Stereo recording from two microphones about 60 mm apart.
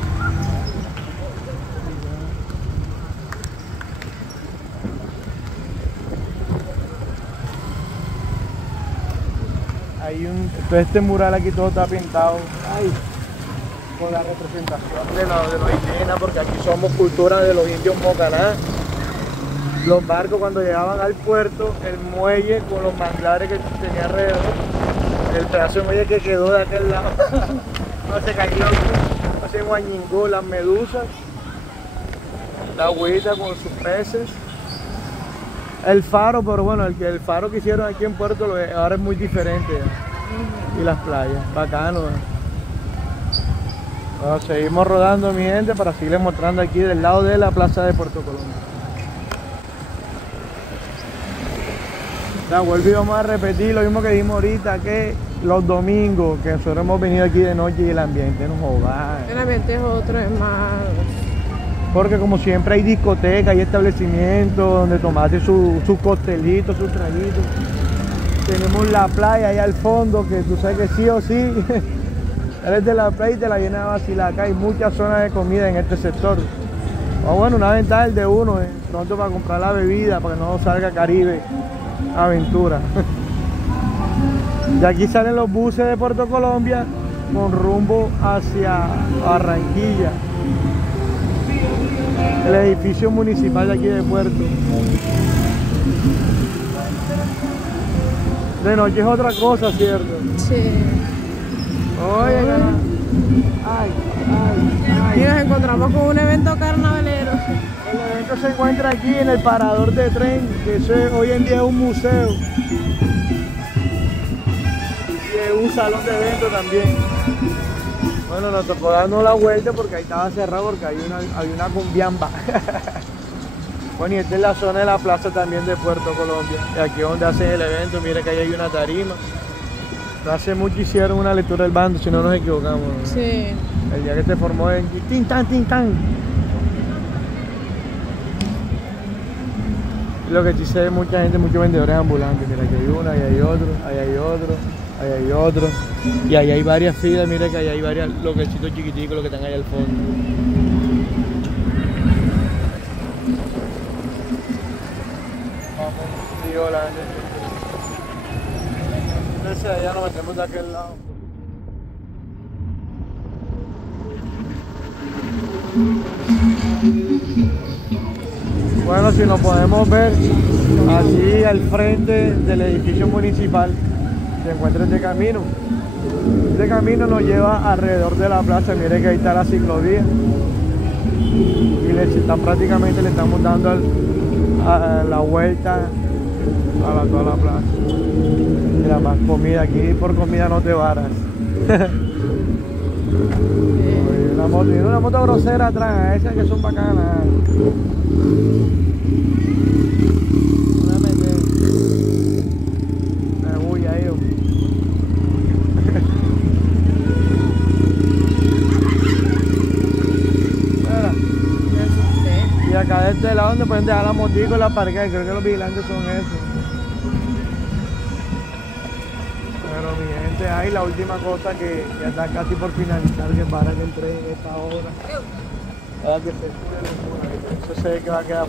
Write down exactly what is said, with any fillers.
Hay un, todo este mural aquí todo está pintado. Ay, con la representación de, la, de los indígenas, porque aquí somos cultura de los indios Mocaná. Los barcos cuando llegaban al puerto, el muelle con los manglares que tenía alrededor, el pedazo de muelle que quedó de aquel lado, no se cayó, no se guañingó, las medusas, la agüita con sus peces. El faro, pero bueno, el, el faro que hicieron aquí en Puerto ahora es muy diferente. Y las playas, bacano. Bueno, seguimos rodando, mi gente, para seguirles mostrando aquí del lado de la plaza de Puerto Colombia. Ya, vuelvo y vamos a repetir lo mismo que dijimos ahorita, que los domingos, que nosotros hemos venido aquí de noche y el ambiente nos joda. El ambiente es otro, es más... Porque como siempre hay discotecas, hay establecimientos donde tomarse sus su coctelitos, sus traguitos. Tenemos la playa ahí al fondo, que tú sabes que sí o sí, eres de la playa y te la vienes a vacilar. Acá hay muchas zonas de comida en este sector. O bueno, una ventaja el de uno, eh, pronto para comprar la bebida, para que no salga Caribe Aventura. De aquí salen los buses de Puerto Colombia con rumbo hacia Barranquilla. El edificio municipal de aquí de Puerto. De noche es otra cosa, ¿cierto? Sí. Oye, ay, ay, ay. Y nos encontramos con un evento carnavalero. El evento se encuentra aquí en el parador de tren, que eso es, hoy en día es un museo. Y es un salón de eventos también. Bueno, nos tocó darnos la vuelta porque ahí estaba cerrado porque hay una, hay una cumbiamba. Bueno, y esta es la zona de la plaza también de Puerto Colombia. Y aquí es donde hacen el evento, mira que ahí hay una tarima. No hace mucho hicieron una lectura del bando, si no nos equivocamos, ¿no? Sí. El día que se formó en tin tan, tin tan. Lo que sí se ve mucha gente, muchos vendedores ambulantes. Mira que hay una, ahí hay otro, ahí hay otro. Ahí hay otro, y ahí hay varias filas, mira que ahí hay varios loquecitos chiquiticos, los que están ahí al fondo. Vamos, tío, la gente. Entonces allá nos metemos de aquel lado. Bueno, si nos podemos ver, aquí al frente del edificio municipal, se encuentra este camino. Este camino nos lleva alrededor de la plaza. Mire que ahí está la ciclovía y le están prácticamente le estamos dando al, a, a la vuelta a la, toda la plaza. Mira, más comida aquí, por comida no te varas. Una moto, una moto grosera atrás, esas que son bacanas. Y acá de este lado donde pueden dejar la motico y la parquea, creo que los vigilantes son esos. Pero mi gente, ahí la última cosa que ya está casi por finalizar, que para el tren en esta hora. Ahora que se sube el muro, eso se ve que va a quedar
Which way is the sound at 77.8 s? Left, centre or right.
Left.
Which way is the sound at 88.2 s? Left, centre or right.
Left.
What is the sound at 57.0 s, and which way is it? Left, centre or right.
Speech, left.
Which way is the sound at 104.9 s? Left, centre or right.
Left.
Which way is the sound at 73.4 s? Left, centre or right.
Left.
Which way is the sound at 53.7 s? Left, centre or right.
Centre.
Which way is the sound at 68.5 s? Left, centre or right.
Right.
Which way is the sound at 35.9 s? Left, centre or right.
Left.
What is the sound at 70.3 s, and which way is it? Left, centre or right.
Speech, left.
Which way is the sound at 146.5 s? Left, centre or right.
Left.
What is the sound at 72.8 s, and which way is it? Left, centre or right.
Speech, left.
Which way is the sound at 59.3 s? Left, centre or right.
Left.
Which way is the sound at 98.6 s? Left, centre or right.
Left.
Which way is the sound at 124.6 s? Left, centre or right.
Left.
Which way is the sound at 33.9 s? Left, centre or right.
Left.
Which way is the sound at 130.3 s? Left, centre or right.
Left.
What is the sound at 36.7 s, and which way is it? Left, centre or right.
Speech, left.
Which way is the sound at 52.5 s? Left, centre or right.
Centre.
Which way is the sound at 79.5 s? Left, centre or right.
Left.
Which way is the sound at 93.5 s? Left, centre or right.
Centre.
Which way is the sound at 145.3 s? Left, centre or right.
Left.